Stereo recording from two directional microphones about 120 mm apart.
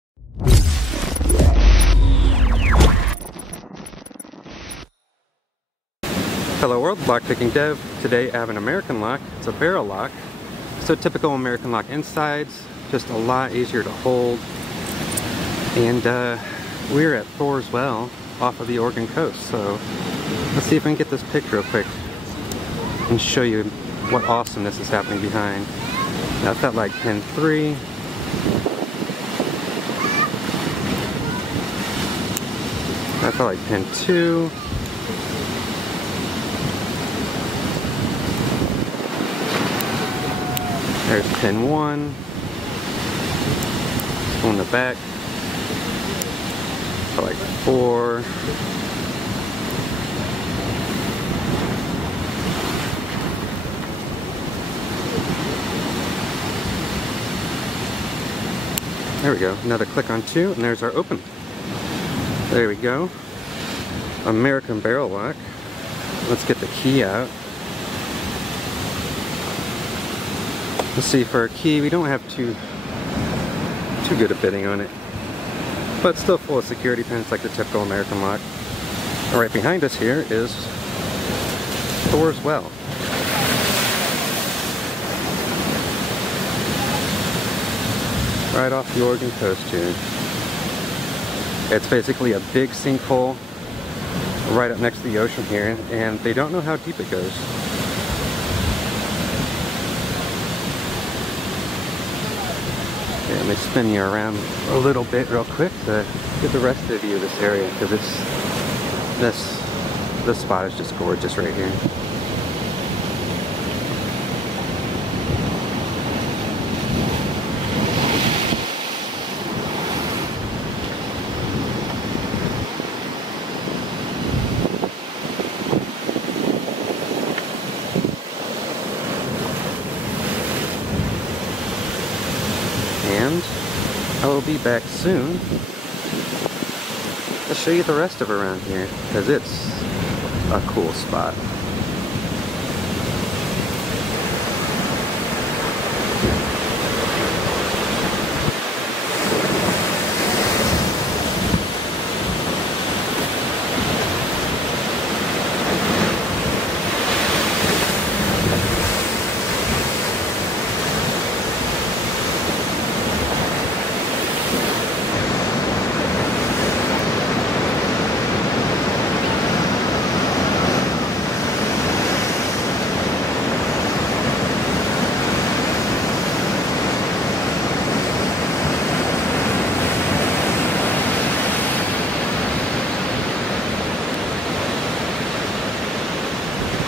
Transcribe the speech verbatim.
Hello world, Lockpicking Dev. Today I have an American lock. It's a barrel lock. So typical American lock insides, just a lot easier to hold. And uh, we're at Thor's Well off of the Oregon coast. So let's see if I can get this picture real quick and show you what awesomeness is happening behind. That's at like pin three. That's at like pin two. There's pin one on the back, so like four, there we go, another click on two, and there's our open. There we go, American barrel lock. Let's get the key out. Let's see, for our key, we don't have too too good a fitting on it, but still full of security pins like the typical American lock. And right behind us here is Thor's Well. Right off the Oregon coast here. It's basically a big sinkhole right up next to the ocean here, and they don't know how deep it goes. Let me spin you around a little bit real quick to get the rest of the view of this area, because it's this this spot is just gorgeous right here. And I will be back soon to show you the rest of around here, because it's a cool spot.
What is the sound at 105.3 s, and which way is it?
Speech, 10° right (ahead or behind).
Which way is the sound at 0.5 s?
Centre (ahead or behind).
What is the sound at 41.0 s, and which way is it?
Speech, centre (ahead or behind).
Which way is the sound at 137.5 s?
Centre (ahead or behind).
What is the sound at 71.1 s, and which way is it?
Speech, 10° left (ahead or behind).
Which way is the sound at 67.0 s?
10° left (ahead or behind).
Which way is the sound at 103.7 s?
5° right (ahead or behind).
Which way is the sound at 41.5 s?
10° left (ahead or behind).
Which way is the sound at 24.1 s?
15° left (ahead or behind).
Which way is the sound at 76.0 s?
15° left (ahead or behind).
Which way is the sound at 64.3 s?
10° left (ahead or behind).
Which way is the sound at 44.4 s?
5° left (ahead or behind).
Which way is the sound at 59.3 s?
10° left (ahead or behind).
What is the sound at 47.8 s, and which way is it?
Speech, 10° left (ahead or behind).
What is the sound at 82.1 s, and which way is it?
Speech, 5° left (ahead or behind).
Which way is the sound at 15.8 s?
5° left (ahead or behind).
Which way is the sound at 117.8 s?
50° right (ahead or behind).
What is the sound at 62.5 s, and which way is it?
Speech, 15° left (ahead or behind).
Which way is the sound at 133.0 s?
Centre (ahead or behind).